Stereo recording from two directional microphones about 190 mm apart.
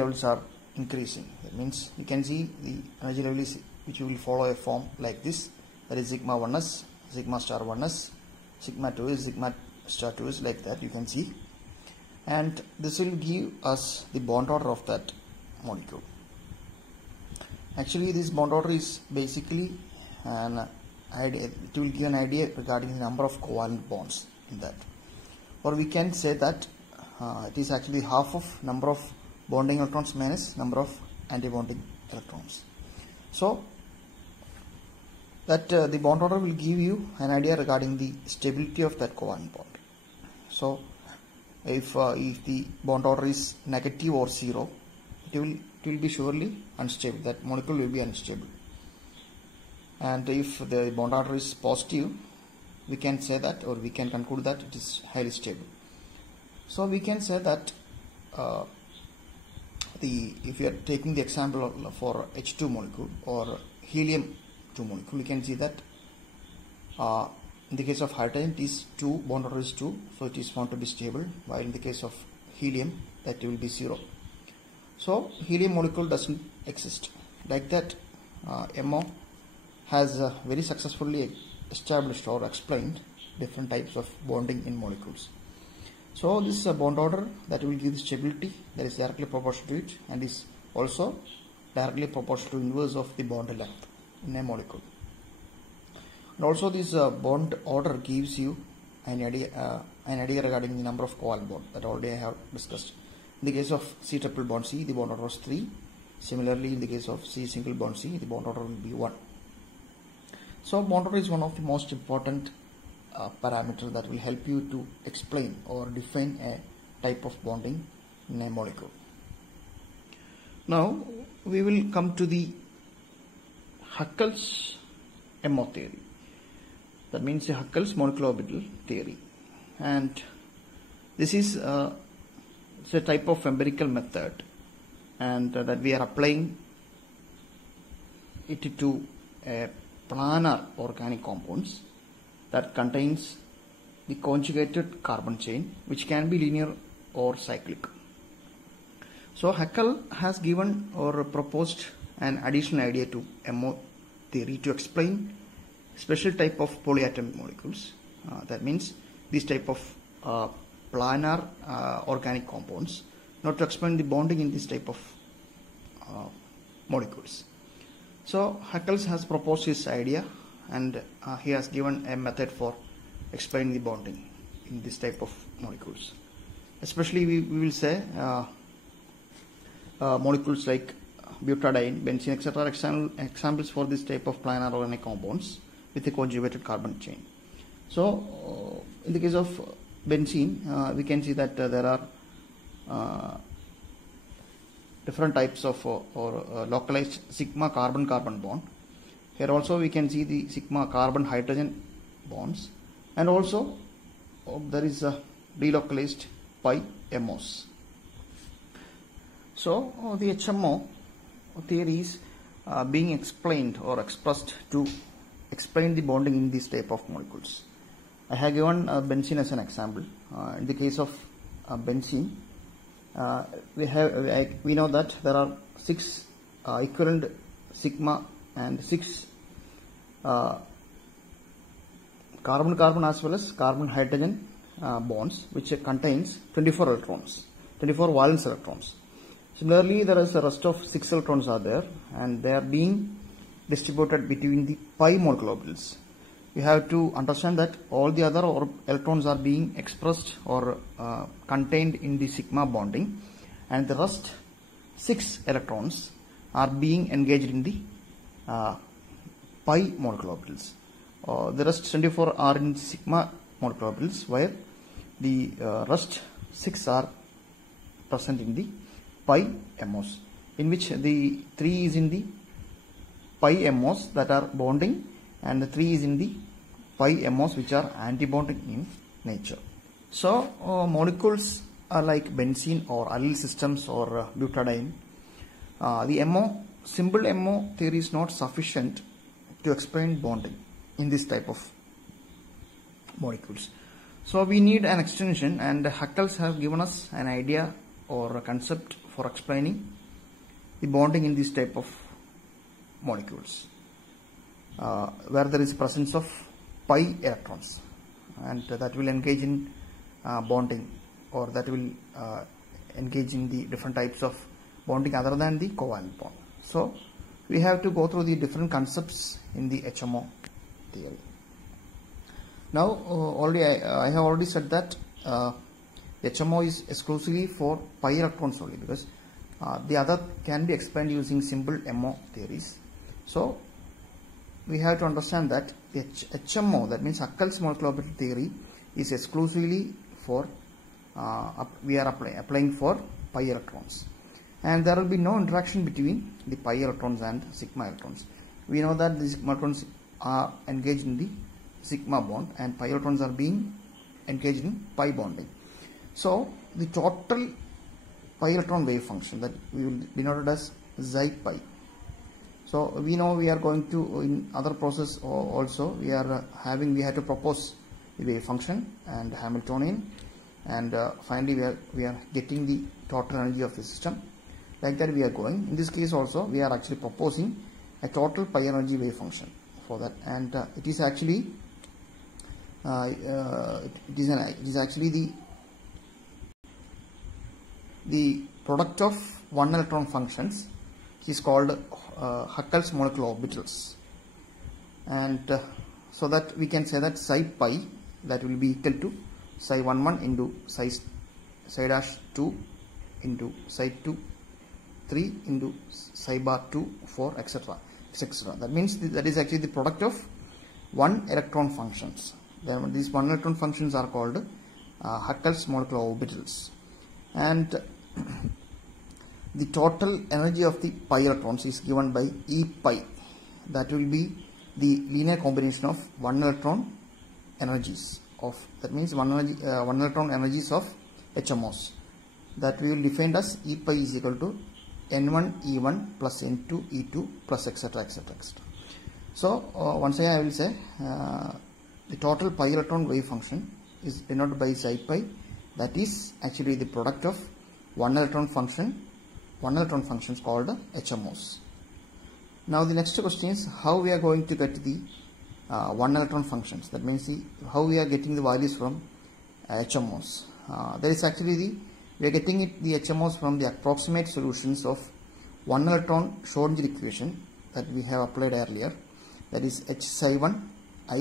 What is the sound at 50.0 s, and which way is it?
Speech, 25° left (ahead or behind).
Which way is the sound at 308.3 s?
10° left (ahead or behind).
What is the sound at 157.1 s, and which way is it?
A man's voice, centre (ahead or behind).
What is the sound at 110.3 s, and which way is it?
Speech, 30° left (ahead or behind).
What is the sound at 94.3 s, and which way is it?
Speech, 30° left (ahead or behind).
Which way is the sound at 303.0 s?
15° left (ahead or behind).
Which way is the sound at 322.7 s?
20° left (ahead or behind).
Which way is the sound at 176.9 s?
5° left (ahead or behind).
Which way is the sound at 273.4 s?
15° left (ahead or behind).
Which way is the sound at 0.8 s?
25° left (ahead or behind).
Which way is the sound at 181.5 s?
Centre (ahead or behind).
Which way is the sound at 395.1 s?
20° left (ahead or behind).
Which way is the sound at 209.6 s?
10° left (ahead or behind).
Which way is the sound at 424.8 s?
20° left (ahead or behind).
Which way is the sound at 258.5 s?
15° left (ahead or behind).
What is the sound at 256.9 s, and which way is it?
A man's voice, 5° left (ahead or behind).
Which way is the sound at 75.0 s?
25° left (ahead or behind).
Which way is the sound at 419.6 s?
20° left (ahead or behind).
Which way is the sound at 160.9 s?
10° left (ahead or behind).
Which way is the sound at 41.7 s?
20° left (ahead or behind).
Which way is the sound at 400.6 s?
15° left (ahead or behind).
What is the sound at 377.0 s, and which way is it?
Speech, 20° left (ahead or behind).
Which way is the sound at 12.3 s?
20° left (ahead or behind).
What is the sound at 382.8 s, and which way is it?
Speech, 20° left (ahead or behind).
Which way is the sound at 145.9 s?
30° right (ahead or behind).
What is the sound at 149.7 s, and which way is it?
A man's voice, 10° left (ahead or behind).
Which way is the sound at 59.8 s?
25° left (ahead or behind).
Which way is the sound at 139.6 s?
10° left (ahead or behind).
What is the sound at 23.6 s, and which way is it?
A man's voice, 15° left (ahead or behind).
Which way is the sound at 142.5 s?
5° left (ahead or behind).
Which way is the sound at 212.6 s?
10° left (ahead or behind).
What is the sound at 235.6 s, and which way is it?
A man's voice, 10° left (ahead or behind).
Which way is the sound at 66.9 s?
25° left (ahead or behind).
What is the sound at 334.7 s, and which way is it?
Speech, 15° left (ahead or behind).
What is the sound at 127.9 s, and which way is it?
Speech, 5° left (ahead or behind).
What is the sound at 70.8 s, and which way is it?
A man's voice, 25° left (ahead or behind).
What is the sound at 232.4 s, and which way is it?
Speech, 15° left (ahead or behind).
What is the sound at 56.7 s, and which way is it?
Speech, 20° left (ahead or behind).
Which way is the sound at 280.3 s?
10° left (ahead or behind).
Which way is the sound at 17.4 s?
20° left (ahead or behind).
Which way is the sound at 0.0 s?
10° left (ahead or behind).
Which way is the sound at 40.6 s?
15° left (ahead or behind).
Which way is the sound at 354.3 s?
20° left (ahead or behind).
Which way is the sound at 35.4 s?
20° left (ahead or behind).